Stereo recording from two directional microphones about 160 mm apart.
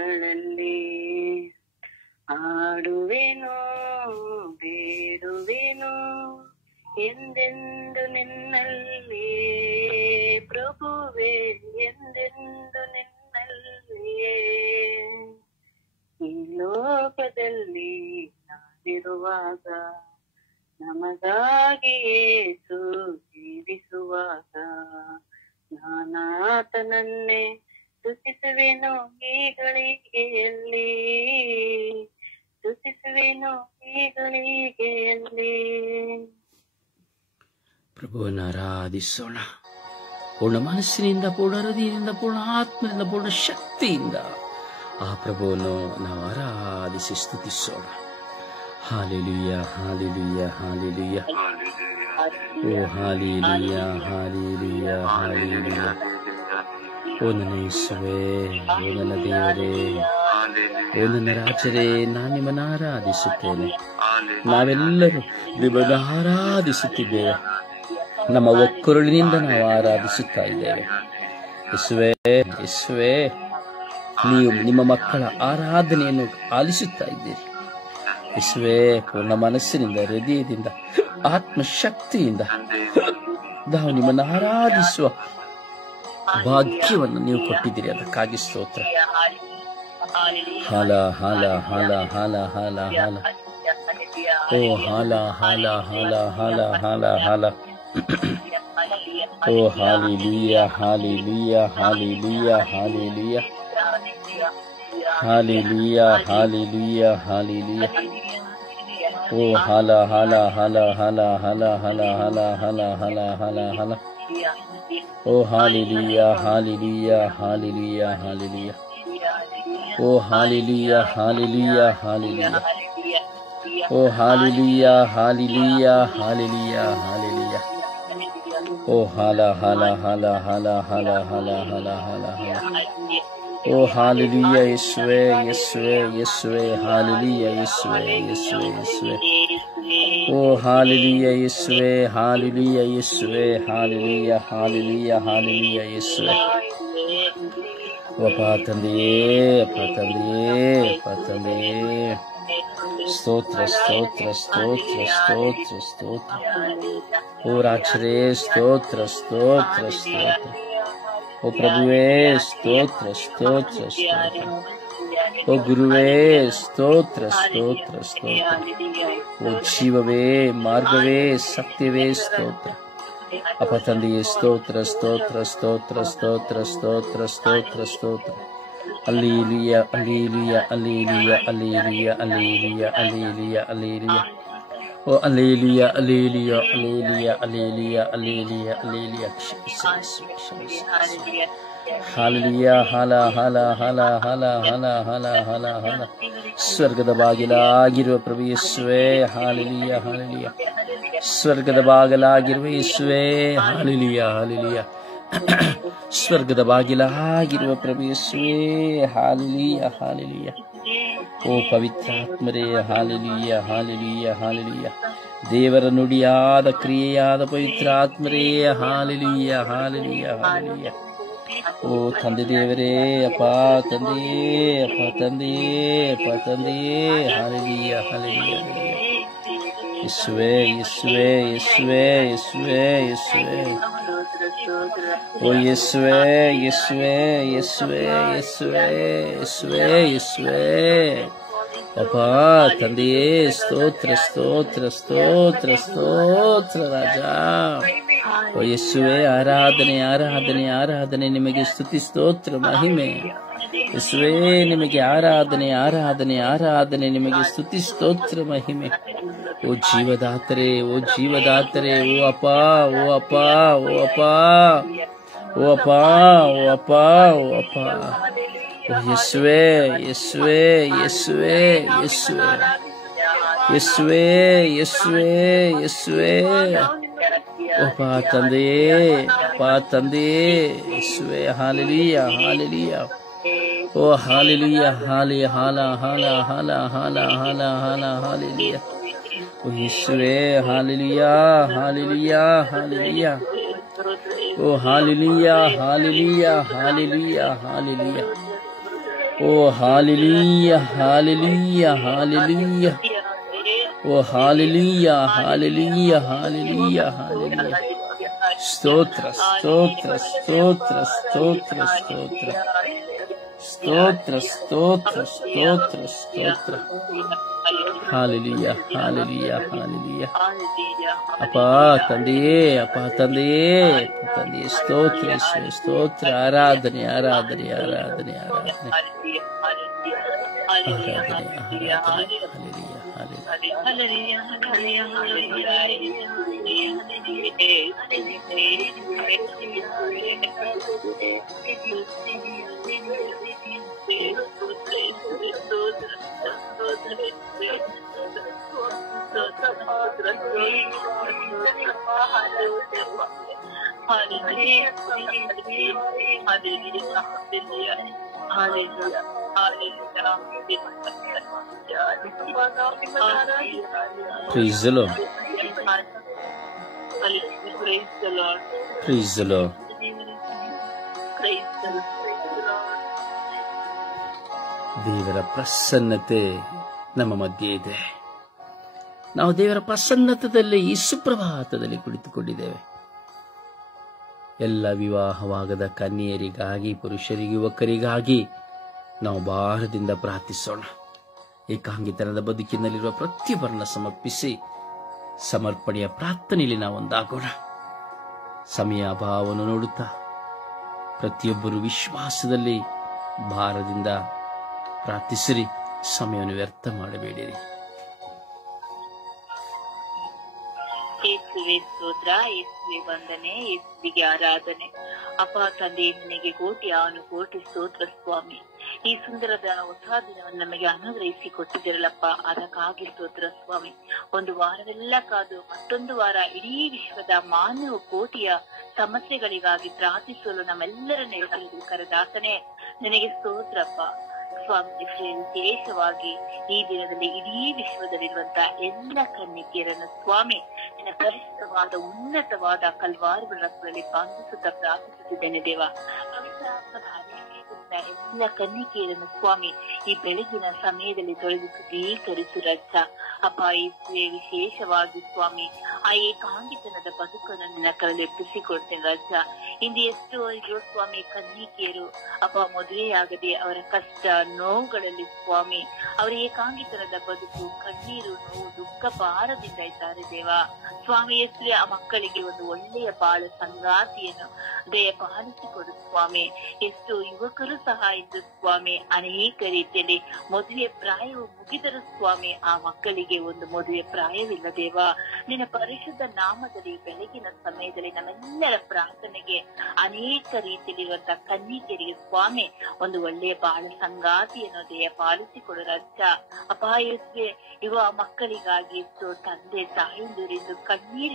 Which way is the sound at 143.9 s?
40° right (ahead or behind).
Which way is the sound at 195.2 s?
40° right (ahead or behind).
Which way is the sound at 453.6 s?
40° right (ahead or behind).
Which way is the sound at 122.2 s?
40° right (ahead or behind).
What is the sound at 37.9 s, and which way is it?
Speech, centre (ahead or behind).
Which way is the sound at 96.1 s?
Centre (ahead or behind).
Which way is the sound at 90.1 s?
35° right (ahead or behind).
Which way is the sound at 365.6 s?
40° right (ahead or behind).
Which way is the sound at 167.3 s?
40° right (ahead or behind).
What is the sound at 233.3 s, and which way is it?
Speech, 40° right (ahead or behind).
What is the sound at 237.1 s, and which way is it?
Speech, 5° right (ahead or behind).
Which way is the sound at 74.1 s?
40° right (ahead or behind).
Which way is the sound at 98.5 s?
40° right (ahead or behind).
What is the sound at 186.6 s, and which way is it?
Speech, 40° right (ahead or behind).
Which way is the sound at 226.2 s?
40° right (ahead or behind).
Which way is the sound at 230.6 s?
40° right (ahead or behind).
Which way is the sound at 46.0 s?
5° right (ahead or behind).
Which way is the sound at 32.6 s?
40° right (ahead or behind).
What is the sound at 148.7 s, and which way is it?
Music, centre (ahead or behind).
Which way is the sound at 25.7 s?
35° right (ahead or behind).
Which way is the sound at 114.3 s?
40° right (ahead or behind).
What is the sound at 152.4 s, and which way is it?
Speech, 40° right (ahead or behind).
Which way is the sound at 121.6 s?
40° right (ahead or behind).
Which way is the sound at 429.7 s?
40° right (ahead or behind).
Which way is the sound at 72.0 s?
Centre (ahead or behind).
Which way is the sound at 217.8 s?
5° right (ahead or behind).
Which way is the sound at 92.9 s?
40° right (ahead or behind).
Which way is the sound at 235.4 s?
40° right (ahead or behind).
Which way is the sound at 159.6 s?
40° right (ahead or behind).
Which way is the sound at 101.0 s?
10° left (ahead or behind).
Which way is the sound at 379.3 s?
Centre (ahead or behind).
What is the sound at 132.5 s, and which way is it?
Music, 40° right (ahead or behind).